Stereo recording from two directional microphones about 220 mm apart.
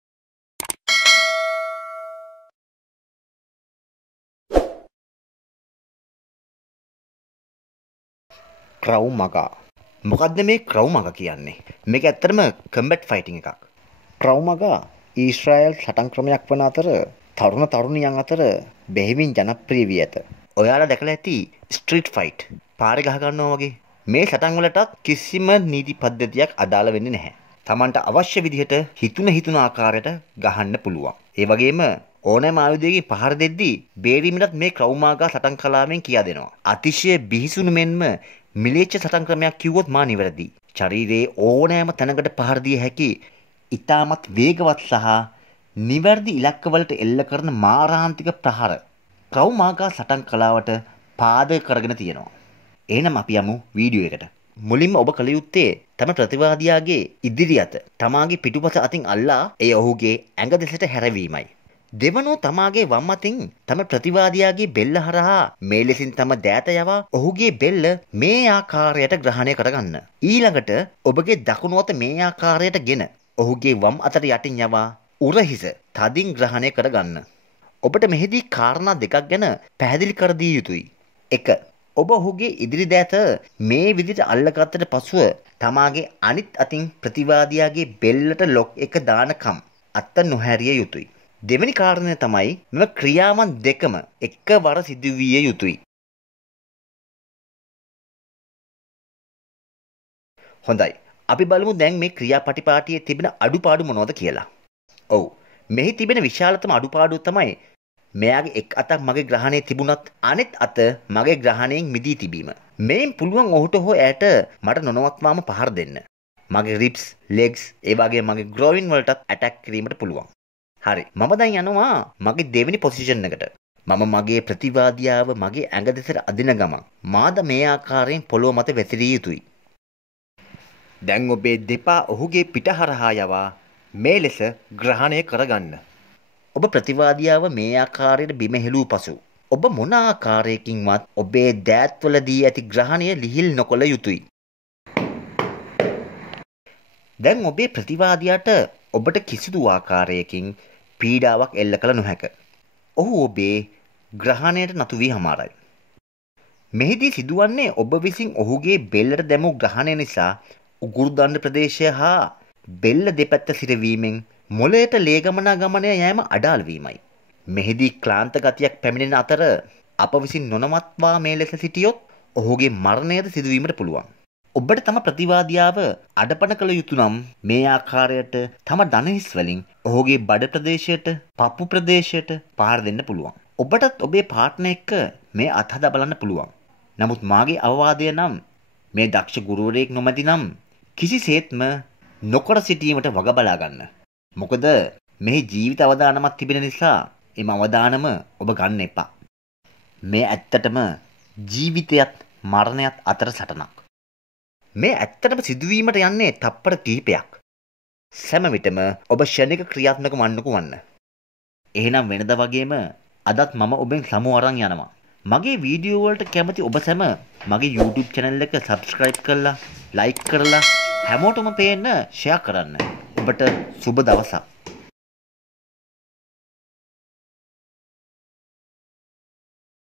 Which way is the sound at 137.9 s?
55° left (ahead or behind).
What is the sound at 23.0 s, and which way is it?
Speech, 40° left (ahead or behind).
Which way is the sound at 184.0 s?
30° left (ahead or behind).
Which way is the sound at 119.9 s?
45° left (ahead or behind).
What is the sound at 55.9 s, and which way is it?
Speech, 55° left (ahead or behind).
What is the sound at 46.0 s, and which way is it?
Speech, 25° left (ahead or behind).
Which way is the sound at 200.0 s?
25° left (ahead or behind).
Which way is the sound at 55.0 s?
55° left (ahead or behind).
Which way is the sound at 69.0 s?
60° left (ahead or behind).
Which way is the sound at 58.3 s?
55° left (ahead or behind).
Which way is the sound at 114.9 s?
40° left (ahead or behind).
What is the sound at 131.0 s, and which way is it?
Speech, 35° left (ahead or behind).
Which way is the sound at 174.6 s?
30° left (ahead or behind).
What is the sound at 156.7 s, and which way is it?
Speech, 35° left (ahead or behind).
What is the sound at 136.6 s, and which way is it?
Speech, 60° left (ahead or behind).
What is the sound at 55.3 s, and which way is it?
Speech, 35° left (ahead or behind).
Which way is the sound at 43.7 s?
25° left (ahead or behind).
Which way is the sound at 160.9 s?
40° left (ahead or behind).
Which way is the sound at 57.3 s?
40° left (ahead or behind).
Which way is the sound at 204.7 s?
40° left (ahead or behind).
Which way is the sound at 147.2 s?
35° left (ahead or behind).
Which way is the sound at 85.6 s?
40° left (ahead or behind).